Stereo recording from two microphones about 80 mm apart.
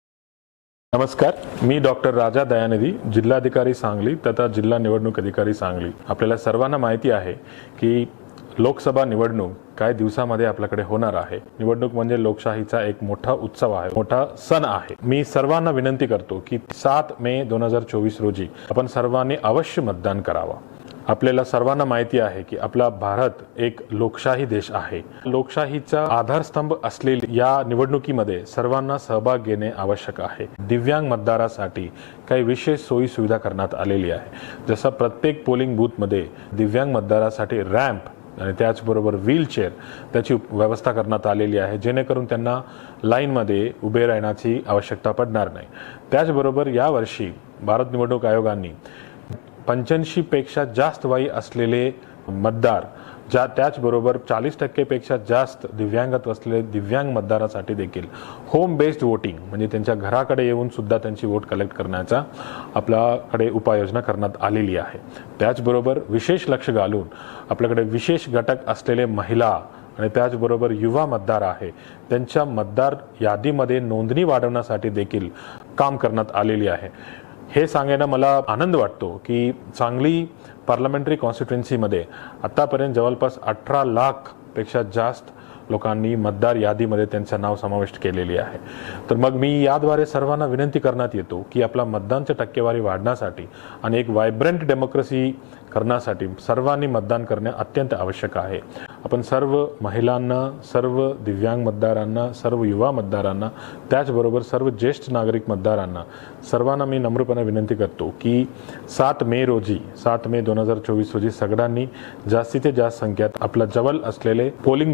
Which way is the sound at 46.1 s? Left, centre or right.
Left.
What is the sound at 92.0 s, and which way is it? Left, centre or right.
Speech, left.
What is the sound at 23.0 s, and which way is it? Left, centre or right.
A man's voice, left.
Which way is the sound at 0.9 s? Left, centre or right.
Centre.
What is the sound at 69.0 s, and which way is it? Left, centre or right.
A man's voice, left.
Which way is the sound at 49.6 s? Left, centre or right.
Left.